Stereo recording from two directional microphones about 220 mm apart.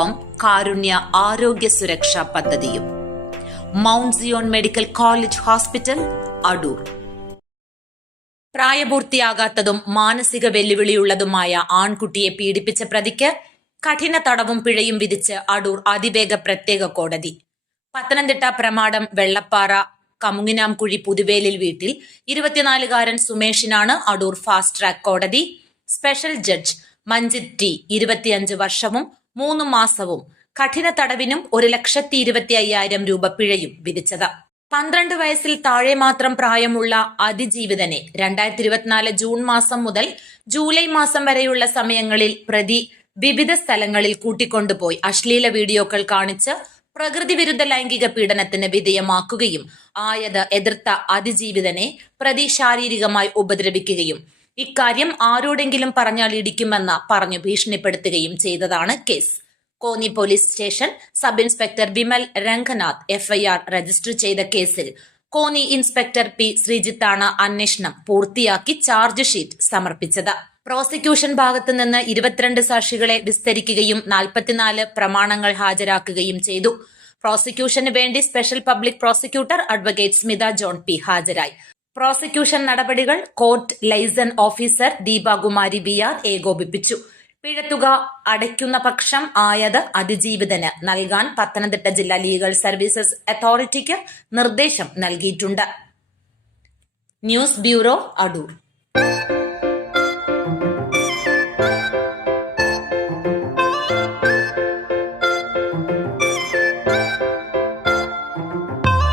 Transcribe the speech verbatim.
കാരുണ്യ ആരോഗ്യ സുരക്ഷാ പദ്ധതിയും. Mount Zion medical college hospital, Adoor. പ്രായപൂർത്തിയാകാത്തതും മാനസിക വെല്ലുവിളിയുള്ളതുമായ ആൺകുട്ടിയെ പീഡിപ്പിച്ച പ്രതിക്ക് കഠിന തടവും പിഴയും വിധിച്ച് അടൂർ അതിവേഗ പ്രത്യേക കോടതി. പത്തനംതിട്ട പ്രമാടം വെള്ളപ്പാറ കമുങ്ങിനാംകുഴി പുതുവേലിൽ വീട്ടിൽ ഇരുപത്തിനാലുകാരൻ സുമേഷിനാണ് അടൂർ ഫാസ്റ്റ് ട്രാക്ക് കോടതി സ്പെഷ്യൽ ജഡ്ജ് മഞ്ജിത് ടി ഇരുപത്തിയഞ്ച് വർഷവും മൂന്ന് മാസവും കഠിന തടവിനും ഒരു ലക്ഷത്തി ഇരുപത്തി അയ്യായിരം രൂപ പിഴയും വിധിച്ചത്. പന്ത്രണ്ട് വയസ്സിൽ താഴെ മാത്രം പ്രായമുള്ള അതിജീവിതനെ രണ്ടായിരത്തി ഇരുപത്തിനാല് ജൂൺ മാസം മുതൽ ജൂലൈ മാസം വരെയുള്ള സമയങ്ങളിൽ പ്രതി വിവിധ സ്ഥലങ്ങളിൽ കൂട്ടിക്കൊണ്ടുപോയി അശ്ലീല വീഡിയോകൾ കാണിച്ച് പ്രകൃതി വിരുദ്ധ ലൈംഗിക പീഡനത്തിന് വിധേയമാക്കുകയും ആയത് എതിർത്ത അതിജീവിതനെ പ്രതി ശാരീരികമായി ഉപദ്രവിക്കുകയും ഇക്കാര്യം ആരോടെങ്കിലും പറഞ്ഞാൽ ഇടിക്കുമെന്ന് പറഞ്ഞു ഭീഷണിപ്പെടുത്തുകയും ചെയ്തതാണ് case. Konni police station sub inspector Vimal Ranganath FIR register ചെയ്ത കേസിൽ കോന്നി ഇൻസ്പെക്ടർ പി ശ്രീജിത്താണ് അന്വേഷണം പൂർത്തിയാക്കി ചാർജ് ഷീറ്റ് സമർപ്പിച്ചത്. പ്രോസിക്യൂഷൻ ഭാഗത്തു നിന്ന് ഇരുപത്തിരണ്ട് സാക്ഷികളെ വിസ്തരിക്കുകയും നാൽപ്പത്തിനാല് പ്രമാണങ്ങൾ ഹാജരാക്കുകയും ചെയ്തു. പ്രോസിക്യൂഷന് വേണ്ടി special public prosecutor advocate Smitha John P ഹാജരായി. പ്രോസിക്യൂഷൻ നടപടികൾ court liaison officer ദീപകുമാരി B R ഏകോപിപ്പിച്ചു. പിഴത്തുക അടയ്ക്കുന്ന പക്ഷം ആയത് അതിജീവിതന് നൽകാൻ പത്തനംതിട്ട ജില്ലാ ലീഗൽ സർവീസസ് അതോറിറ്റിക്ക് നിർദ്ദേശം നൽകിയിട്ടുണ്ട്. News bureau, Adoor.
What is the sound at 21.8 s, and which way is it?
A woman's voice, centre (ahead or behind).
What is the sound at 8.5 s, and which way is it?
Speech, centre (ahead or behind).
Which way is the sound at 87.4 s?
10° left (ahead or behind).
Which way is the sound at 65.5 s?
5° left (ahead or behind).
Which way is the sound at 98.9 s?
Centre (ahead or behind).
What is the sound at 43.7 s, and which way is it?
A woman's voice, 5° left (ahead or behind).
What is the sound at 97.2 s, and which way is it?
A woman's voice, 25° left (ahead or behind).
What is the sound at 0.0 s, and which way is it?
Speech, centre (ahead or behind).